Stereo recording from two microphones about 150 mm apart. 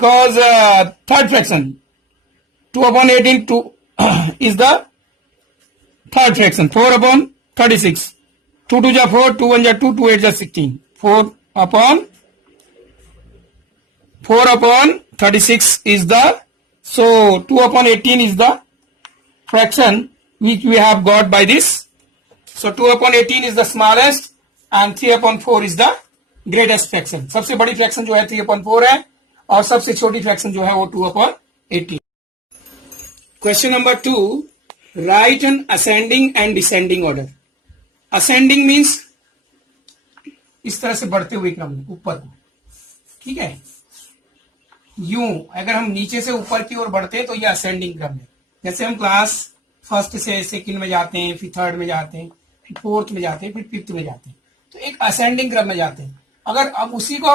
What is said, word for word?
cause uh, third fraction. two upon eight into is the third fraction. four upon thirty-six. two two ja four, two one ja two, two eight ja sixteen. four upon four upon thirty-six is the, so two upon eighteen is the fraction which we have got by this. So two upon eighteen is the smallest and three upon four is the greatest fraction. सबसे बड़ी fraction जो है three upon four है और सबसे छोटी fraction जो है वो two upon eighteen. Question number two, write an ascending and descending order. Ascending means इस तरह से बढ़ते हुए क्रम में ऊपर, ठीक है. यूं अगर हम नीचे से ऊपर की ओर बढ़ते हैं तो ये असेंडिंग क्रम है. जैसे हम क्लास फर्स्ट से सेकंड में जाते हैं, फिर थर्ड में जाते हैं, फिर फोर्थ में जाते हैं, फिर फिफ्थ में जाते हैं, तो एक असेंडिंग क्रम में जाते हैं. अगर अब उसी को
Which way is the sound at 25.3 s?
60° right (ahead or behind).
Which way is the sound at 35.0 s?
60° right (ahead or behind).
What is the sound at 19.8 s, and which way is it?
Speech, 35° right (ahead or behind).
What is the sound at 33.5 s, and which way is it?
Speech, 80° right.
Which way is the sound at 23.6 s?
30° right (ahead or behind).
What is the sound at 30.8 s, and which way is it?
Speech, 60° right (ahead or behind).